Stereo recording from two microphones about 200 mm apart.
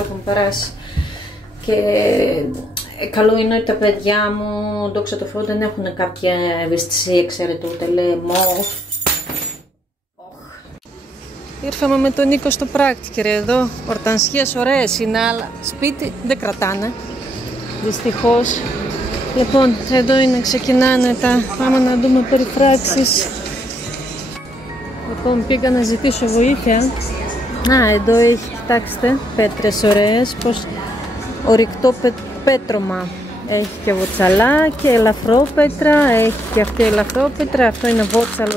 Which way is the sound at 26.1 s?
30° left (ahead or behind).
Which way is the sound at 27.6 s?
15° left (ahead or behind).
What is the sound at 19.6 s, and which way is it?
Speech, 25° left (ahead or behind).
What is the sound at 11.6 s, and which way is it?
Speech, 5° left (ahead or behind).